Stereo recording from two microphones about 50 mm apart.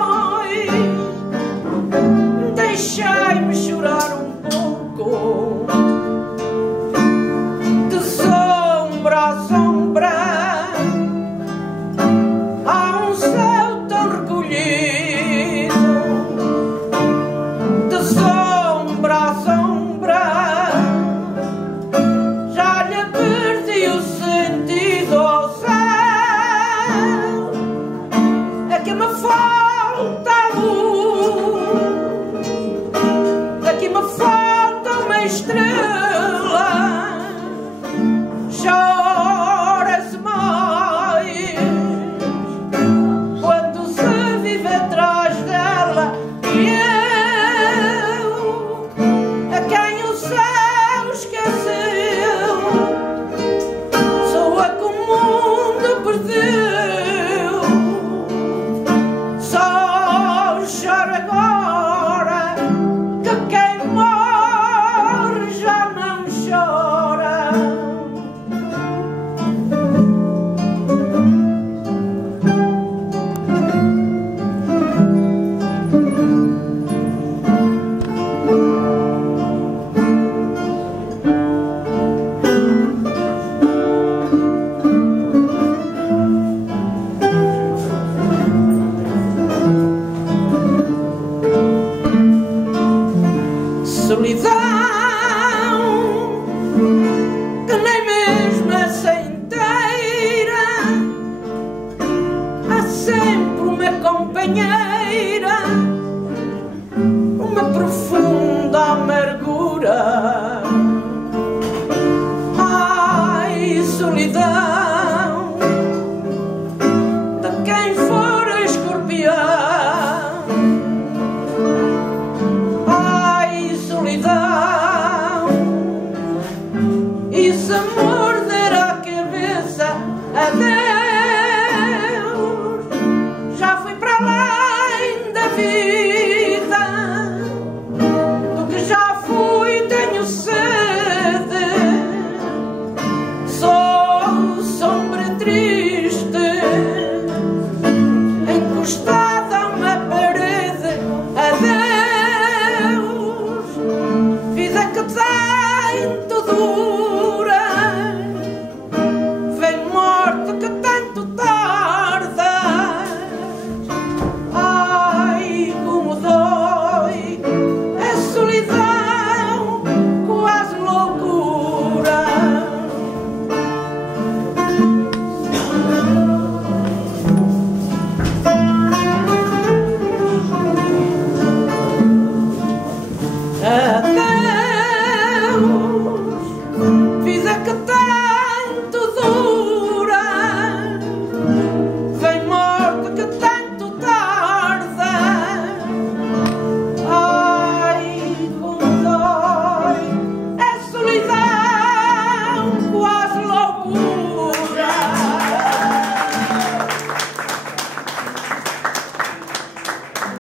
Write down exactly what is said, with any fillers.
Deixai-me chorar um pouco, de sombra a sombra, há um céu tão recolhido, de sombra a sombra, já lhe perdi o sentido ao céu, é que me falta a luz, daqui me falta uma estrela, chora-se mais quando se vive atrás dela, e eu, a quem o céu esqueceu, sou a que o mundo perdeu, só choro agora que quem morre já não chora. Solidão que nem mesmo essa inteira, há sempre uma companheira, uma profunda amargura. Ai, solidão de quem for escorpião, e se morder a cabeça, adeus, já fui para além da vida, do que já fui tenho sede, sou sombra triste, encostada a uma parede, adeus, vida que tanto dura, vem morte que tanto tarda. Ai, como dói, é solidão, quase loucura. Adeus, vida que tanto dura, vem morte que tanto tarda. Ai, como dói, é solidão, quase loucura.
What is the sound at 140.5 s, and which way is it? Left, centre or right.
Music, left.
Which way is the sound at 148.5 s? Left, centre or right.
Centre.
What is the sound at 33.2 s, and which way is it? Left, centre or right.
Music, centre.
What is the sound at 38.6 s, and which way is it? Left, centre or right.
Music, centre.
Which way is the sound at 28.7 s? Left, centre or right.
Centre.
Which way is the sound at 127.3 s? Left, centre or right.
Centre.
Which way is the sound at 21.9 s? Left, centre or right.
Centre.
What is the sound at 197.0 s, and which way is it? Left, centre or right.
Music, centre.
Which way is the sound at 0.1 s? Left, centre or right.
Centre.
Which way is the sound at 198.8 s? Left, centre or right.
Centre.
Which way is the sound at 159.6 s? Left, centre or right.
Centre.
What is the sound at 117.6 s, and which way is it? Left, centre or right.
Music, centre.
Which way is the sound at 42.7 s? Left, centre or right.
Centre.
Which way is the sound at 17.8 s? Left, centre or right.
Centre.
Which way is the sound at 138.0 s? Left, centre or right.
Centre.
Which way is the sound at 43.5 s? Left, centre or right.
Centre.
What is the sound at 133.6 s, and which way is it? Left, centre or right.
Music, centre.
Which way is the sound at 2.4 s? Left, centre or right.
Centre.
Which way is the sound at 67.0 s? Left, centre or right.
Left.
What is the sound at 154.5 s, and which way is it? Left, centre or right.
Music, centre.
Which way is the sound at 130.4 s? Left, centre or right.
Centre.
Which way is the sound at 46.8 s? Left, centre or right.
Centre.